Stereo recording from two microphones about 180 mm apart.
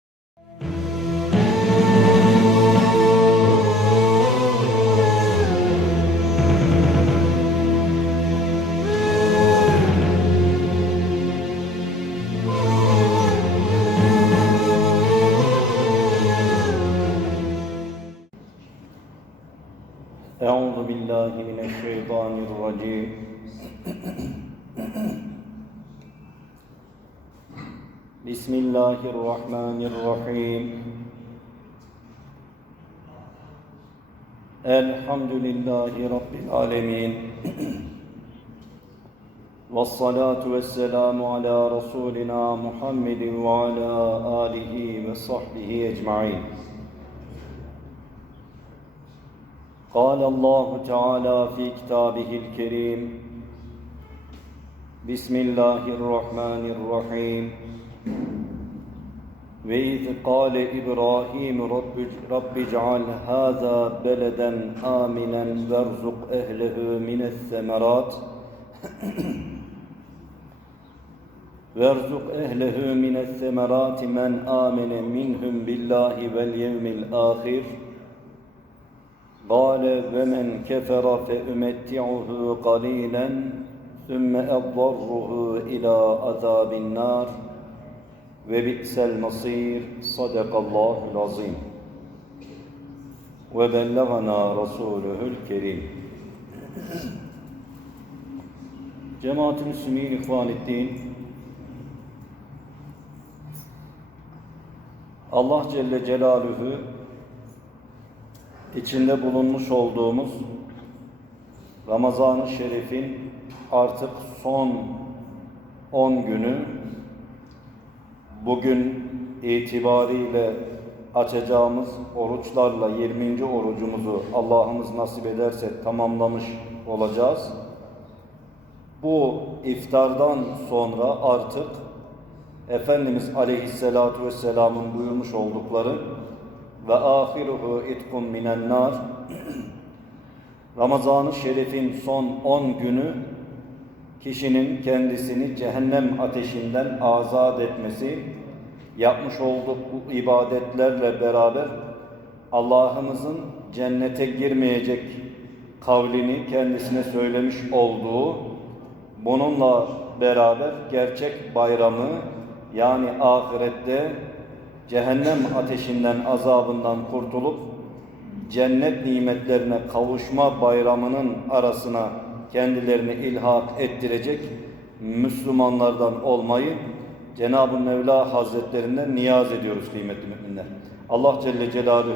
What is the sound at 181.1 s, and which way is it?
A man's voice, 20° right (ahead or behind).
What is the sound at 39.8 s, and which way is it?
Mantra, 15° right (ahead or behind).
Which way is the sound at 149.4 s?
20° right (ahead or behind).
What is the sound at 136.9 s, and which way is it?
A man's voice, 15° right (ahead or behind).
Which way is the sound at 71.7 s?
15° right (ahead or behind).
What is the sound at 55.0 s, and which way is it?
Speech, 15° right (ahead or behind).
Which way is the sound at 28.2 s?
15° right (ahead or behind).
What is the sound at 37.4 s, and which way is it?
Beatboxing, 15° right (ahead or behind).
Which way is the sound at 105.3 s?
15° right (ahead or behind).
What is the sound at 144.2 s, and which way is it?
A man's voice, 15° right (ahead or behind).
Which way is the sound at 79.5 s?
15° right (ahead or behind).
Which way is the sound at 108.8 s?
15° right (ahead or behind).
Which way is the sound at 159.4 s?
15° right (ahead or behind).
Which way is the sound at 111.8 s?
15° right (ahead or behind).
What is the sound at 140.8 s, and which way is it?
A man's voice, 15° right (ahead or behind).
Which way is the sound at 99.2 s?
15° right (ahead or behind).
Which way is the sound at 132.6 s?
15° right (ahead or behind).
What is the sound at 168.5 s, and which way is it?
A man's voice, 15° right (ahead or behind).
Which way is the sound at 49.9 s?
15° right (ahead or behind).